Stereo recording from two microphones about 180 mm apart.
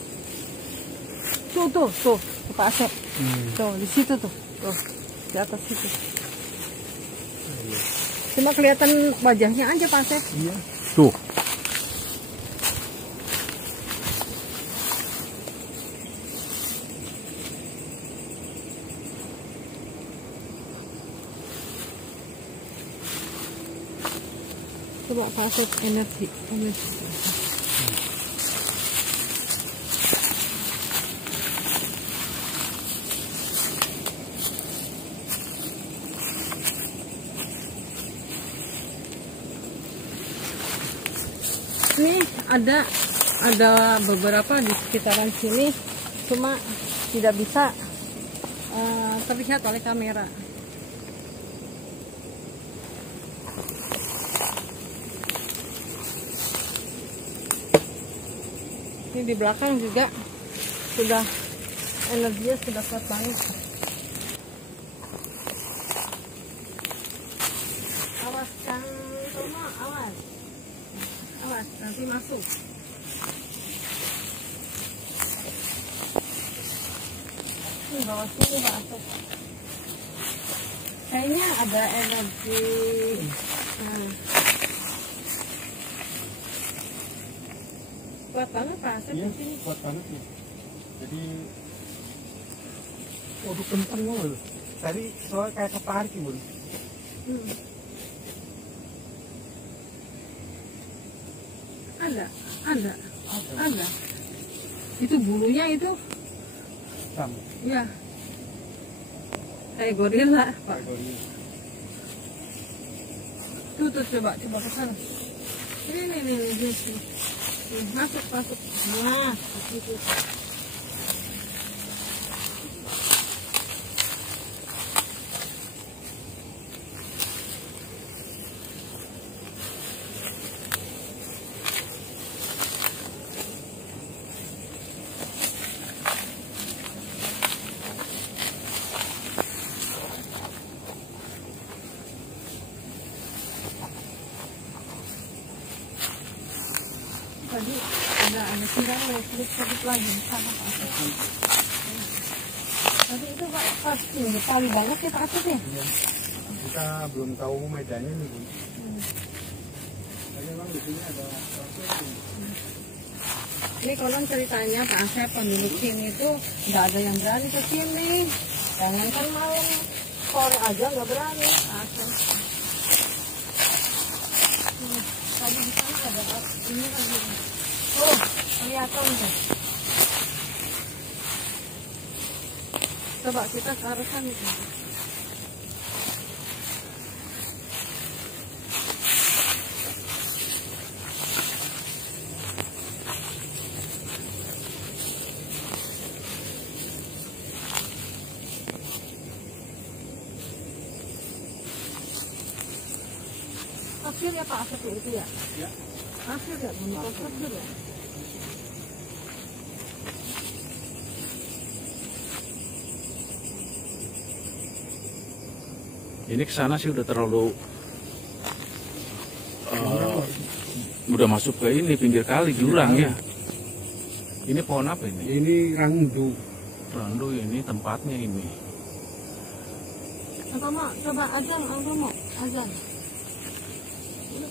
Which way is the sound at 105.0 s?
60° left (ahead or behind).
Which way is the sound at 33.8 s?
25° right (ahead or behind).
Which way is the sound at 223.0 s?
Centre (ahead or behind).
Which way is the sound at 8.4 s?
50° right (ahead or behind).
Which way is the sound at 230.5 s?
30° left (ahead or behind).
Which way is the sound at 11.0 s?
15° right (ahead or behind).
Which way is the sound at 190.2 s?
25° left (ahead or behind).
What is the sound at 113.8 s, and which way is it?
Speech, 65° left (ahead or behind).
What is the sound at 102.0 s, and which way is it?
Speech, 65° left (ahead or behind).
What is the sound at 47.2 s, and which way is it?
Speech, 10° right (ahead or behind).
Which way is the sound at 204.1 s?
25° right (ahead or behind).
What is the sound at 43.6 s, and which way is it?
Speech, 80° right.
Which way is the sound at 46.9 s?
Centre (ahead or behind).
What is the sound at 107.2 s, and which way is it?
Speech, 20° left (ahead or behind).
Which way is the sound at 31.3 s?
10° left (ahead or behind).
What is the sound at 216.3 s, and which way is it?
A man's voice, centre (ahead or behind).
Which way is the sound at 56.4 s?
25° left (ahead or behind).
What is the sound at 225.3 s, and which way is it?
Speech, 60° right (ahead or behind).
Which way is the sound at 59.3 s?
40° right (ahead or behind).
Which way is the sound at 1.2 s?
15° right (ahead or behind).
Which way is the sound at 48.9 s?
50° right (ahead or behind).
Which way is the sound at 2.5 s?
35° right (ahead or behind).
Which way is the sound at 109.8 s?
60° left (ahead or behind).